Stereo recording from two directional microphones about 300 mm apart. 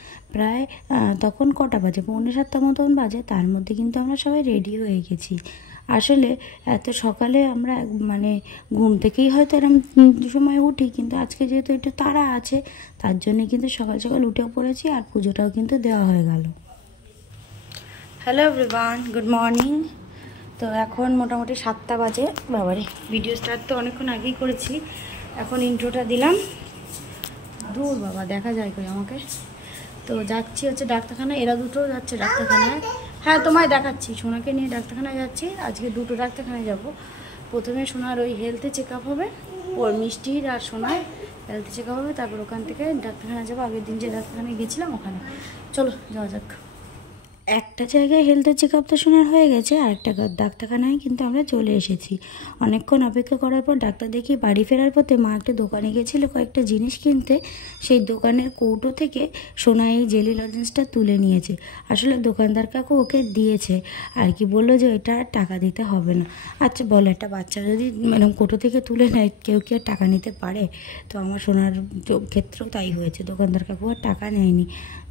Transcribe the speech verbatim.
প্রায় তখন কটা বাজে, পৌনে সাতটা মতন বাজে। তার মধ্যে কিন্তু আমরা সবাই রেডি হয়ে গেছি। আসলে এত সকালে আমরা মানে ঘুম থেকেই হয়তো এরকম সময় উঠি, কিন্তু আজকে যেহেতু একটু তাড়া আছে তার জন্যে কিন্তু সকাল সকাল উঠেও পড়েছি, আর পুজোটাও কিন্তু দেওয়া হয়ে গেল। Hello everyone, good morning. তো এখন মোটামুটি সাতটা বাজে। বাবারে, ভিডিও স্টার্ট তো অনেকক্ষণ আগেই করেছি, এখন ইন্ট্রোটা দিলাম। দূর বাবা, দেখা যায় কই আমাকে। তো যাচ্ছি হচ্ছে ডাক্তারখানায়, এরা দুটো যাচ্ছে ডাক্তারখানায়। হ্যাঁ তোমায় দেখাচ্ছি, সোনাকে নিয়ে ডাক্তারখানায় যাচ্ছি। আজকে দুটো ডাক্তারখানায় যাব। প্রথমে সোনার ওই হেলথে চেক আপ হবে, ওর মিষ্টির আর সোনার হেলথে চেক আপ হবে, তারপর ওখান থেকে ডাক্তারখানায় যাবো। আগের দিন যে ডাক্তারখানায় গেছিলাম ওখানে। চলো যাওয়া যাক। একটা জায়গায় হেলথের চেক আপ তো শোনার হয়ে গেছে, আর একটা ডাক্তারখানায় কিন্তু আমরা চলে এসেছি। অনেকক্ষণ অপেক্ষা করার পর ডাক্তার দেখি বাড়ি ফেরার পথে মা একটা দোকানে গেছিলো কয়েকটা জিনিস কিনতে। সেই দোকানের কৌটো থেকে সোনা এই জেলি লজেন্সটা তুলে নিয়েছে। আসলে দোকানদার কাকু ওকে দিয়েছে আর কি, বললো যে এটা টাকা দিতে হবে না। আচ্ছা বলো, একটা বাচ্চা যদি মানে কৌটো থেকে তুলে নেয়, কেউ কি আর টাকা নিতে পারে? তো আমার সোনার ক্ষেত্রেও তাই হয়েছে, দোকানদার কাকু আর টাকা নেয়নি।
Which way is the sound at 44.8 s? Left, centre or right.
Centre.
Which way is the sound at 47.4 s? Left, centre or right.
Left.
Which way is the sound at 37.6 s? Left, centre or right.
Centre.